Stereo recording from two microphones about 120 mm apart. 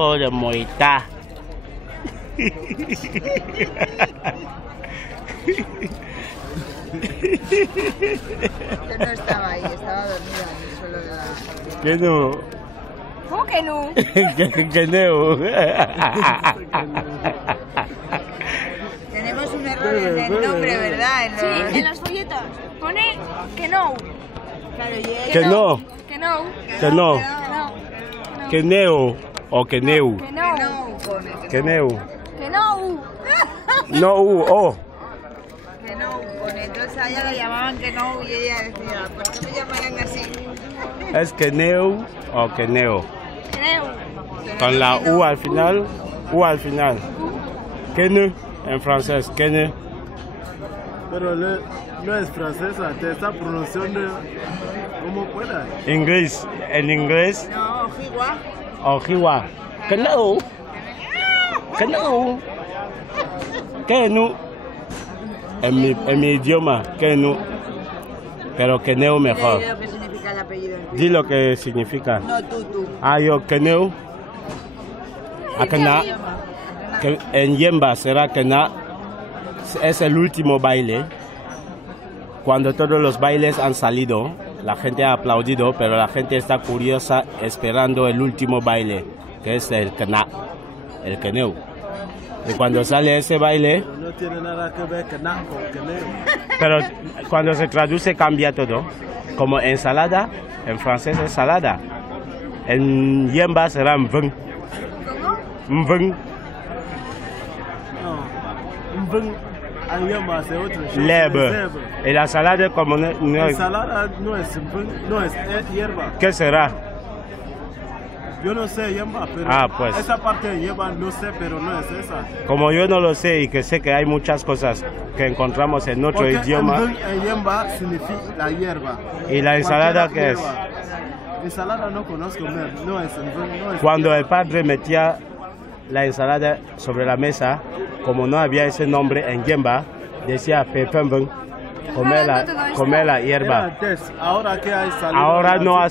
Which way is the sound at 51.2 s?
35° left (ahead or behind).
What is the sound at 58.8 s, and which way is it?
A man's voice, 20° left (ahead or behind).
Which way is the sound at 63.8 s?
75° right (ahead or behind).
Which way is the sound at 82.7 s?
35° right (ahead or behind).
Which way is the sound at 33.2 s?
40° left (ahead or behind).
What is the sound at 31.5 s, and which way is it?
Speech, 30° left (ahead or behind).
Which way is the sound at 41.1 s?
35° left (ahead or behind).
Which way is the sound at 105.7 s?
Centre (ahead or behind).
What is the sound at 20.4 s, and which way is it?
Speech, centre (ahead or behind).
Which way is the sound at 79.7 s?
60° right (ahead or behind).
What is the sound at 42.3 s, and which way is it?
Speech, 35° left (ahead or behind).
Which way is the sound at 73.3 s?
65° right (ahead or behind).